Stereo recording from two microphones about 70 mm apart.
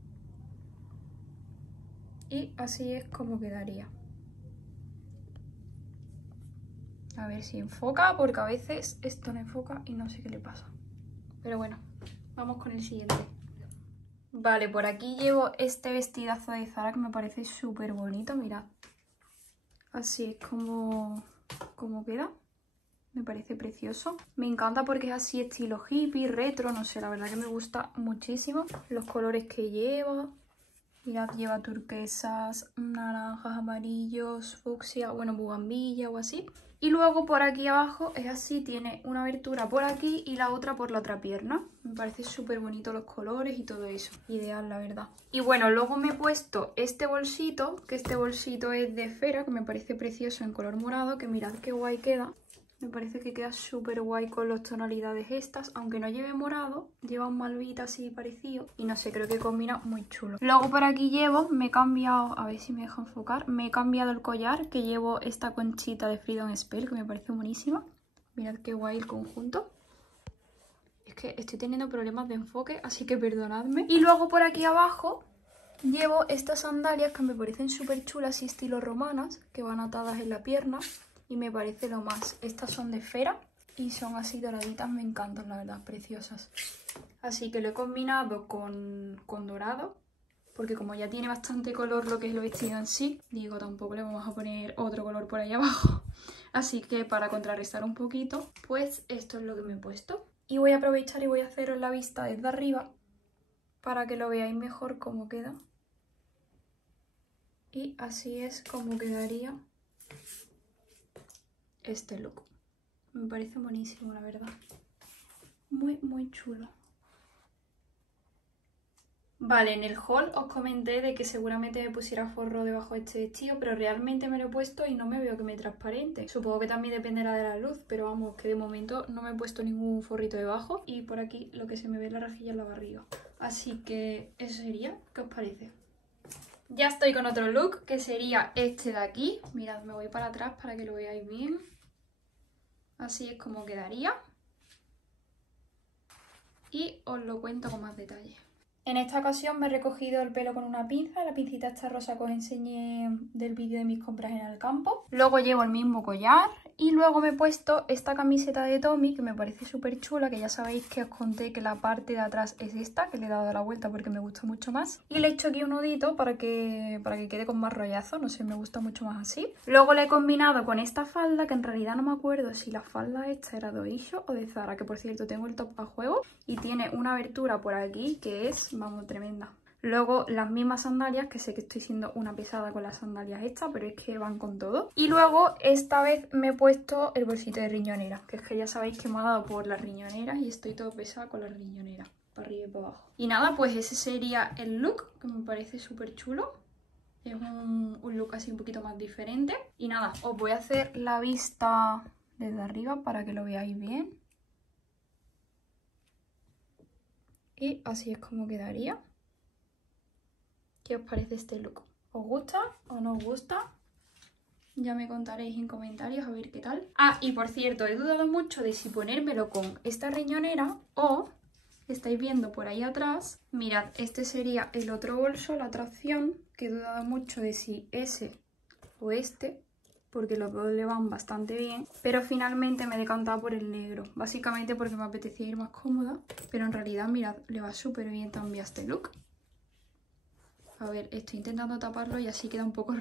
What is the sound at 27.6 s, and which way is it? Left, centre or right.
Speech, right.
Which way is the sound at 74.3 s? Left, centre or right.
Right.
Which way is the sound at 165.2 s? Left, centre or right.
Right.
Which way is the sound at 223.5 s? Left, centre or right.
Right.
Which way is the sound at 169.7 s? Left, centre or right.
Right.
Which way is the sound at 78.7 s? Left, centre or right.
Right.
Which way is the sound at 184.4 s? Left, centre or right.
Right.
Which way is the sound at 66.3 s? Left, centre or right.
Right.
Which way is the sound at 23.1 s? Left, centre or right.
Right.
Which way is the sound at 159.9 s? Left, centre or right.
Right.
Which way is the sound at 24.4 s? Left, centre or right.
Right.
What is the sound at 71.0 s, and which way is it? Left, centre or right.
Speech, right.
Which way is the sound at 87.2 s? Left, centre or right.
Right.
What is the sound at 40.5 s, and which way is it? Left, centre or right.
Speech, centre.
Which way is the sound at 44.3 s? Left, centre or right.
Right.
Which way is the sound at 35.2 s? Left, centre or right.
Right.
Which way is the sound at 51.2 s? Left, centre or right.
Right.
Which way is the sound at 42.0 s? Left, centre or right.
Right.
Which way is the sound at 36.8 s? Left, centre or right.
Right.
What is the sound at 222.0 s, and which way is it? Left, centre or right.
Speech, right.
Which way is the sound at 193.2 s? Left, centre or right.
Right.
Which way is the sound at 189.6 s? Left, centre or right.
Right.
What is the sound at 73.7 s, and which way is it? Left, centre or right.
Speech, right.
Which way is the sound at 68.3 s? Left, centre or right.
Right.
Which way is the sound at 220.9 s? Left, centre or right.
Right.